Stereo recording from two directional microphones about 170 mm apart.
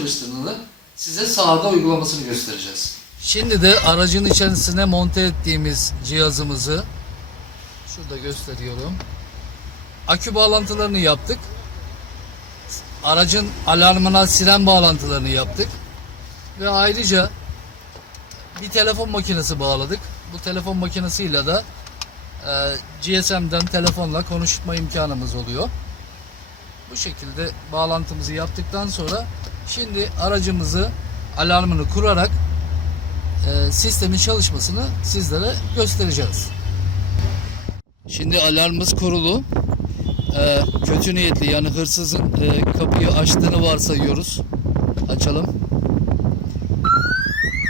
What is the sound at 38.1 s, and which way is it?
Speech, 50° left (ahead or behind).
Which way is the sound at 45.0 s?
50° left (ahead or behind).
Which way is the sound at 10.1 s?
15° right (ahead or behind).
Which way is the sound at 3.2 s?
10° right (ahead or behind).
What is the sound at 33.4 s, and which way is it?
Speech, 15° right (ahead or behind).